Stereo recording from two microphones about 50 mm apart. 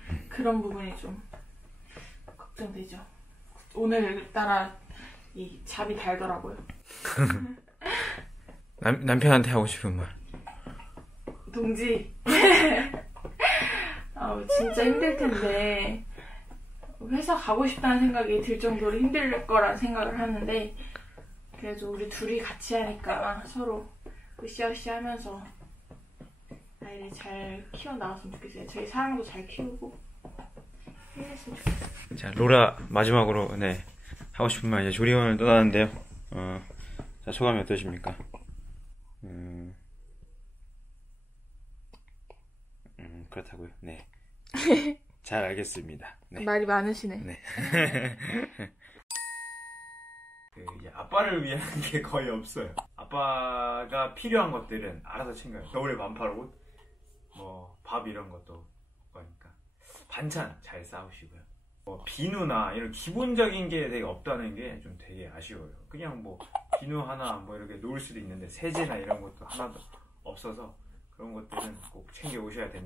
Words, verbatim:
그런 부분이 좀 걱정되죠. 오늘따라 이 잠이 달더라고요. 남, 남편한테 하고 싶은 말. 동지. 어, 진짜 힘들 텐데 회사 가고 싶다는 생각이 들 정도로 힘들 거란 생각을 하는데 그래도 우리 둘이 같이 하니까 서로 으쌰으쌰 하면서 아이를 잘 키워나왔으면 좋겠어요. 저희 사랑도 잘 키우고 힘냈으면 좋겠어요. 자, 로라 마지막으로 네 하고 싶은 말. 이제 조리원을 떠나는데요. 어, 자, 소감이 어떠십니까? 음, 음 그렇다고요? 네. 잘 알겠습니다. 네. 말이 많으시네. 네. 그 이제 아빠를 위한 게 거의 없어요. 아빠가 필요한 것들은 알아서 챙겨요. 겨울에 반팔 옷, 뭐 밥 이런 것도 거니까 반찬 잘 싸우시고요. 뭐 비누나 이런 기본적인 게 되게 없다는 게 좀 되게 아쉬워요. 그냥 뭐 비누 하나 뭐 이렇게 놓을 수도 있는데 세제나 이런 것도 하나도 없어서 그런 것들은 꼭 챙겨 오셔야 된다.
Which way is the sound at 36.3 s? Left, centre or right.
Centre.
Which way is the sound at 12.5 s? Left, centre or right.
Left.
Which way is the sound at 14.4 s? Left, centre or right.
Left.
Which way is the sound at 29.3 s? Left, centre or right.
Left.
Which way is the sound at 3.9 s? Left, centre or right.
Left.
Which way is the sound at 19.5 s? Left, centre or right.
Left.